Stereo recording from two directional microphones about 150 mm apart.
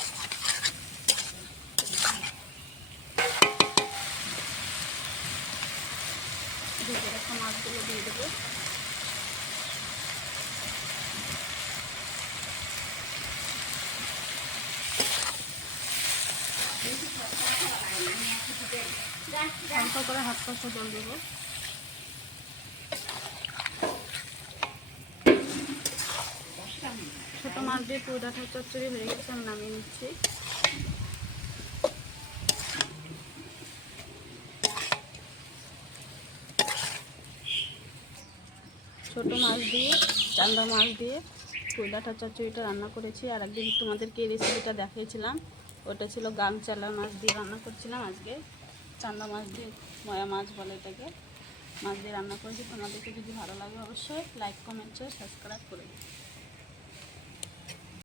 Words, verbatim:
ভেজে রাখা মাছগুলো দিয়ে দেবো। হালকা করে হাত পাশে জল দেবো। ছোট মাছ দিয়ে পুরো ডাঁটার চচ্চড়ি হয়ে গেছে, আমি নামিয়ে নিচ্ছি। ছোট মাছ দিয়ে চান্দা মাছ দিয়ে পুরো ডাঁটার চচ্চড়িটা রান্না করেছি। আর একদিন তোমাদেরকে এই রেসিপিটা দেখিয়েছিলাম, ওটা ছিল গাংচালা মাছ দিয়ে রান্না করছিলাম। আজকে চান্দা মাছ দিয়ে, ময়া মাছ বলে এটাকে, মাছ দিয়ে রান্না করেছি। তোমাদেরকে যদি ভালো লাগে অবশ্যই লাইক, কমেন্ট, শেয়ার, সাবস্ক্রাইব করে দিও।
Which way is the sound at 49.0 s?
15° left (ahead or behind).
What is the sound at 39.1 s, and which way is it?
Speech, 30° left (ahead or behind).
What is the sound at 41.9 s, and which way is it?
Speech, 25° left (ahead or behind).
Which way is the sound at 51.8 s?
20° left (ahead or behind).